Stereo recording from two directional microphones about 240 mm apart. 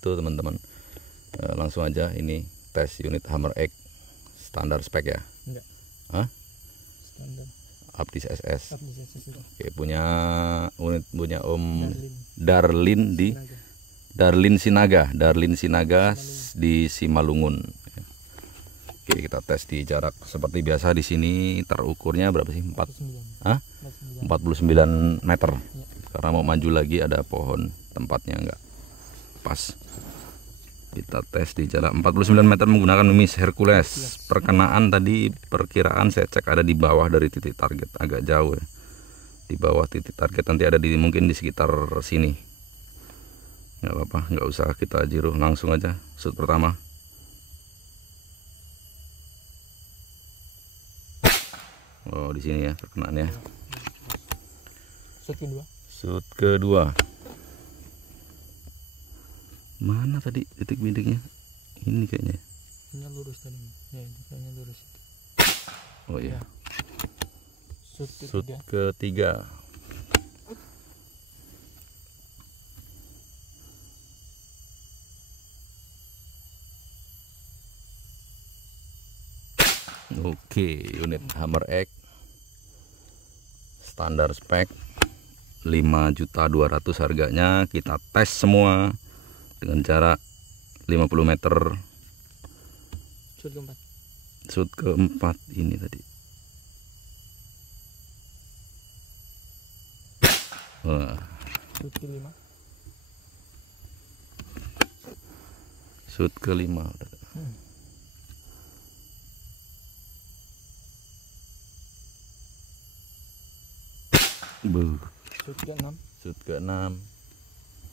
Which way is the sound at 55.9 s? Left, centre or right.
Right.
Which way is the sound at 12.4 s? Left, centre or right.
Right.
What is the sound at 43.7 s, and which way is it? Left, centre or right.
Speech, right.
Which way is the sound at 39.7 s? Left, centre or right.
Right.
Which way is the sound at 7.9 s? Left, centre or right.
Right.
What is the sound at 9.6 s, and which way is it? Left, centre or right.
Speech, right.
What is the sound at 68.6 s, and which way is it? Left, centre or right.
Speech, right.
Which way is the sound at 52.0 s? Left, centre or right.
Right.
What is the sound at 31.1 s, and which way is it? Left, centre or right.
Speech, right.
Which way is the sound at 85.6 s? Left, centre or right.
Right.